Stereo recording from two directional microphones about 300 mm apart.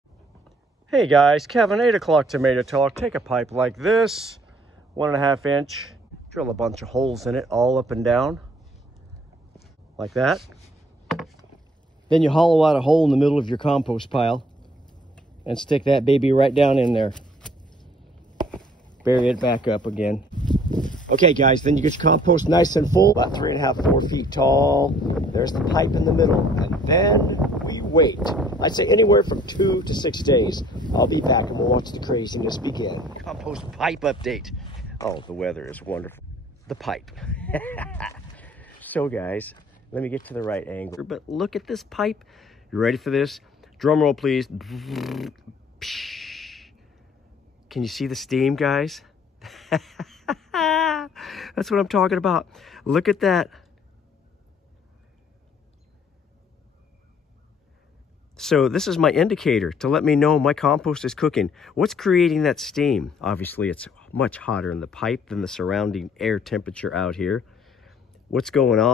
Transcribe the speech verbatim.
Hey guys, Kevin, eight o'clock Tomato Talk. Take a pipe like this, one and a half inch, drill a bunch of holes in it all up and down, like that. Then you hollow out a hole in the middle of your compost pile and stick that baby right down in there. Bury it back up again. Okay guys, then you get your compost nice and full, about three and a half, four feet tall. There's the pipe in the middle, and then we wait. I'd say anywhere from two to six days. I'll be back and we'll watch the craziness begin. Compost pipe update. Oh, the weather is wonderful. The pipe. So guys, let me get to the right angle. But look at this pipe. You ready for this? Drum roll, please. Can you see the steam, guys? That's what I'm talking about. Look at that. So this is my indicator to let me know my compost is cooking. What's creating that steam? Obviously, it's much hotter in the pipe than the surrounding air temperature out here. What's going on?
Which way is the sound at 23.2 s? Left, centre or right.
Centre.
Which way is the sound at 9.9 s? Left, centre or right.
Centre.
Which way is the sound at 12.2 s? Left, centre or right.
Centre.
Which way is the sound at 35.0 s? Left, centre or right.
Centre.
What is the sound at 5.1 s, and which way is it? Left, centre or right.
Speech, centre.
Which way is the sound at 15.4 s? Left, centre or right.
Centre.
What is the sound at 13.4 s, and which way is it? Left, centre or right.
Speech, centre.